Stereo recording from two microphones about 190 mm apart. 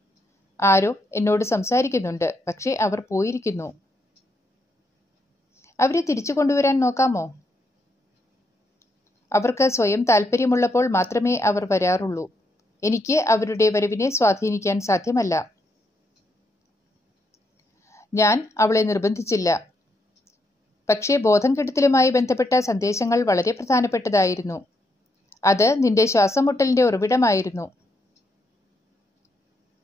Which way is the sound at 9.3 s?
15° left (ahead or behind).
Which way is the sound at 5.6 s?
15° left (ahead or behind).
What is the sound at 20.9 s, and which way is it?
Speech, 15° left (ahead or behind).